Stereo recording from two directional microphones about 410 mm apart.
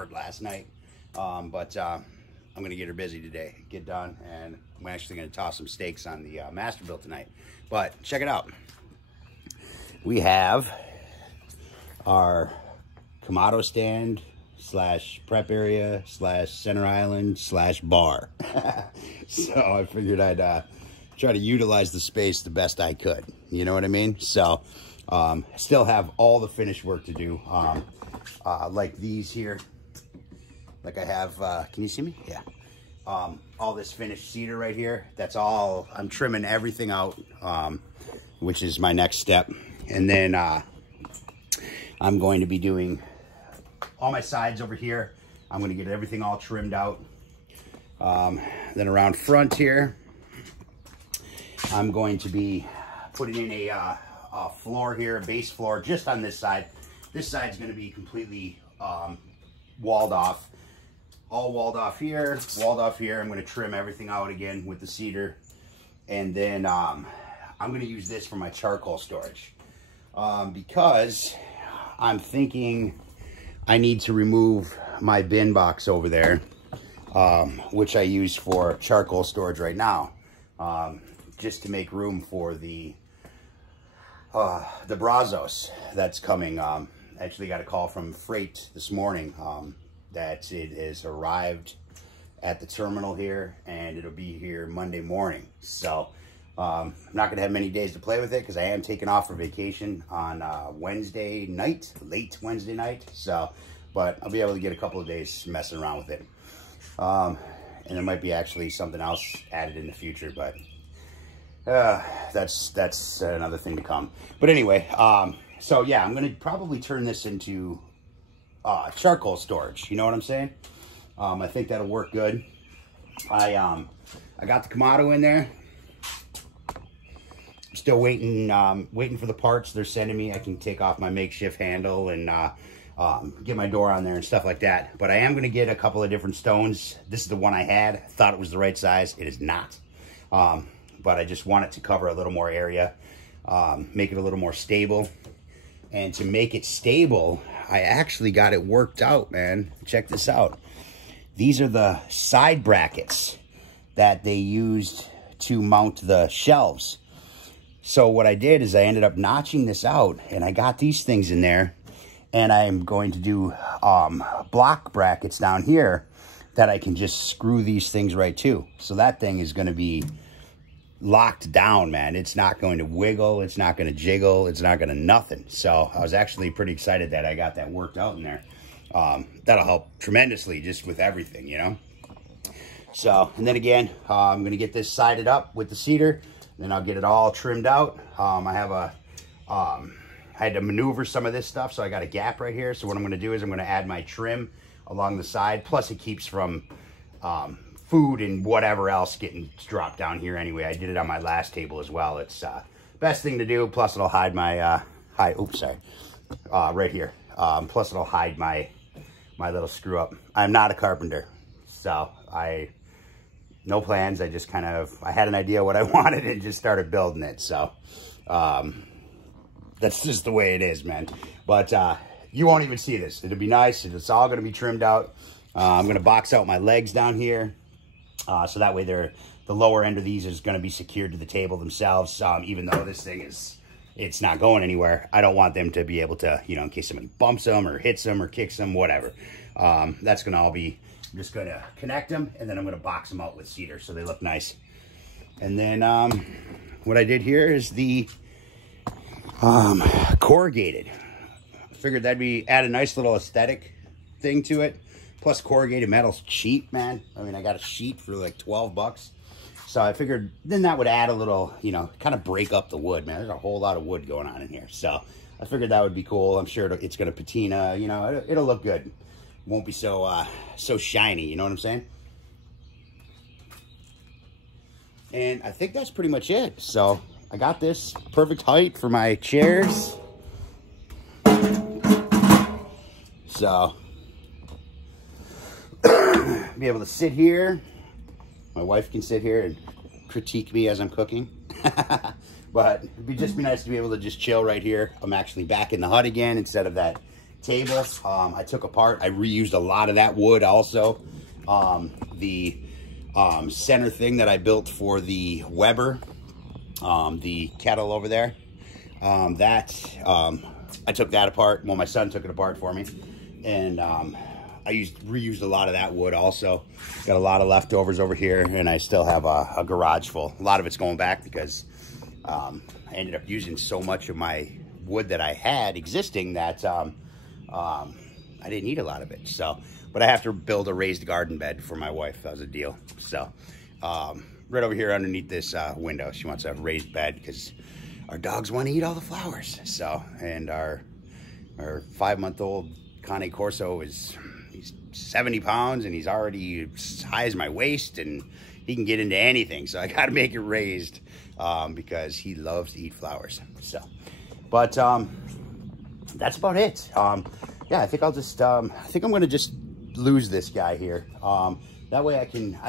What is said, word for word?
last night, um, but uh, I'm gonna get her busy today, get done, and I'm actually gonna toss some steaks on the uh, Masterbuilt tonight. But check it out. We have our Kamado stand slash prep area slash center island slash bar. So I figured I'd uh, try to utilize the space the best I could. You know what I mean? So um, still have all the finish work to do. Um, uh, like these here, like I have, uh, can you see me? Yeah. Um, all this finished cedar right here. That's all, I'm trimming everything out, um, which is my next step. And then uh, I'm going to be doing all my sides over here. I'm going to get everything all trimmed out. Um, then around front here, I'm going to be putting in a, uh, a floor here, a base floor, just on this side. This side's going to be completely um, walled off. All walled off here, walled off here. I'm going to trim everything out again with the cedar. And then um, I'm going to use this for my charcoal storage. Um, because I'm thinking I need to remove my bin box over there, um, which I use for charcoal storage right now, um, just to make room for the uh, the Brazos that's coming. Um, actually got a call from Freight this morning um, that it has arrived at the terminal here, and it'll be here Monday morning. So Um, I'm not going to have many days to play with it because I am taking off for vacation on uh, Wednesday night, late Wednesday night. So, but I'll be able to get a couple of days messing around with it. Um, and there might be actually something else added in the future, but uh, that's that's another thing to come. But anyway, um, so yeah, I'm going to probably turn this into uh, charcoal storage. You know what I'm saying? Um, I think that'll work good. I um, I got the Kamado in there. Still waiting, um, waiting for the parts they're sending me. I can take off my makeshift handle and uh, um, get my door on there and stuff like that. But I am going to get a couple of different stones. This is the one I had. I thought it was the right size. It is not. Um, but I just want it to cover a little more area, um, make it a little more stable. And to make it stable, I actually got it worked out, man. Check this out. These are the side brackets that they used to mount the shelves. So what I did is I ended up notching this out, and I got these things in there, and I'm going to do um, block brackets down here that I can just screw these things right to. So that thing is going to be locked down, man. It's not going to wiggle. It's not going to jiggle. It's not going to nothing. So I was actually pretty excited that I got that worked out in there. Um, that'll help tremendously just with everything, you know. So, and then again, uh, I'm going to get this sided up with the cedar. Then I'll get it all trimmed out. Um, I have a, um, I had to maneuver some of this stuff, so I got a gap right here. So what I'm going to do is I'm going to add my trim along the side. Plus it keeps from um, food and whatever else getting dropped down here anyway. I did it on my last table as well. It's uh, best thing to do. Plus it'll hide my, uh, hide, oops, sorry, uh, right here. Um, plus it'll hide my, my little screw up. I'm not a carpenter, so I... no plans. I just kind of, I had an idea what I wanted and just started building it. So, um, that's just the way it is, man. But, uh, you won't even see this. It'll be nice. It's all going to be trimmed out. Uh, I'm going to box out my legs down here. Uh, so that way they're, the lower end of these is going to be secured to the table themselves. Um, even though this thing is, it's not going anywhere. I don't want them to be able to, you know, in case somebody bumps them or hits them or kicks them, whatever. Um, that's going to all be, I'm just going to connect them, and then I'm going to box them out with cedar so they look nice. And then um, what I did here is the um, corrugated. I figured that'd be add a nice little aesthetic thing to it. Plus corrugated metal's cheap, man. I mean, I got a sheet for like twelve bucks. So I figured then that would add a little, you know, kind of break up the wood, man. There's a whole lot of wood going on in here. So I figured that would be cool. I'm sure it's going to patina, you know, it'll, it'll look good. Won't be so uh so shiny, you know what I'm saying? And I think that's pretty much it. So I got this perfect height for my chairs. So be able to sit here. My wife can sit here and critique me as I'm cooking. But it'd be just be nice to be able to just chill right here. I'm actually back in the hut again instead of that table. um I took apart, I reused a lot of that wood also. Um the um center thing that I built for the Weber, um the kettle over there, um that um I took that apart. Well, my son took it apart for me, and um I used reused a lot of that wood also. Got a lot of leftovers over here, and I still have a, a garage full. A lot of it's going back because um I ended up using so much of my wood that I had existing that um Um, I didn't need a lot of it. So, but I have to build a raised garden bed for my wife. That was a deal. So, um, right over here underneath this uh, window, she wants to have a raised bed because our dogs want to eat all the flowers. So, and our our five-month-old Cane Corso is he's seventy pounds and he's already as high as my waist, and he can get into anything. So I got to make it raised um, because he loves to eat flowers. So, but um. That's about it. Um, yeah, I think I'll just, um, I think I'm going to just lose this guy here. Um, that way I can, I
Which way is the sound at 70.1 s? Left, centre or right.
Centre.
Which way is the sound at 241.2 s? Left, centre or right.
Centre.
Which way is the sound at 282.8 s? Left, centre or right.
Centre.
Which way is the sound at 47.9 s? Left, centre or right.
Right.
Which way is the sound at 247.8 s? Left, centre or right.
Right.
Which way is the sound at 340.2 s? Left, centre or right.
Centre.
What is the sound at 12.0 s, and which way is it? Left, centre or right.
Speech, centre.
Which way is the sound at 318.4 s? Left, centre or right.
Centre.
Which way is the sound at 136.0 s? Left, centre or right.
Centre.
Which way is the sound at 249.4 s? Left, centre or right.
Centre.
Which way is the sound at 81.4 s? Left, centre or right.
Centre.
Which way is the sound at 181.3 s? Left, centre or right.
Right.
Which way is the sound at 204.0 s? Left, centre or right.
Centre.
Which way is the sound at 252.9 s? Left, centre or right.
Centre.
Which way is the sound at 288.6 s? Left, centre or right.
Centre.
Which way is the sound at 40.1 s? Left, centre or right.
Centre.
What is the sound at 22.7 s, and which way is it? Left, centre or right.
Speech, centre.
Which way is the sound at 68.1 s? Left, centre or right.
Centre.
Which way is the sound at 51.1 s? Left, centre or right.
Centre.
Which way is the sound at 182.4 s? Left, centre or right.
Right.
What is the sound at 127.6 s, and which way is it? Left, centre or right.
Speech, right.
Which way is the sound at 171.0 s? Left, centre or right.
Centre.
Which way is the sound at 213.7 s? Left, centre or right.
Centre.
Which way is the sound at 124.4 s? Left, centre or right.
Right.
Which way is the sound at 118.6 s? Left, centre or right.
Centre.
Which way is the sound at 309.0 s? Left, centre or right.
Left.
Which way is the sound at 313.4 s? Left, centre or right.
Centre.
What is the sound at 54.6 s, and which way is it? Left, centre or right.
Speech, centre.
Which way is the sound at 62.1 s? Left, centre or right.
Centre.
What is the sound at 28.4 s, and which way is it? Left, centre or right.
Speech, centre.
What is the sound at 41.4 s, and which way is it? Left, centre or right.
Speech, right.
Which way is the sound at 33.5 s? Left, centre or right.
Centre.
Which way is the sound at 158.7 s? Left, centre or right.
Centre.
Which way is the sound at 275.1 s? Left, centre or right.
Centre.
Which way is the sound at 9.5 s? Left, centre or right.
Centre.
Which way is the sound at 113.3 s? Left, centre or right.
Centre.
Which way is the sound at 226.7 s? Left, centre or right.
Centre.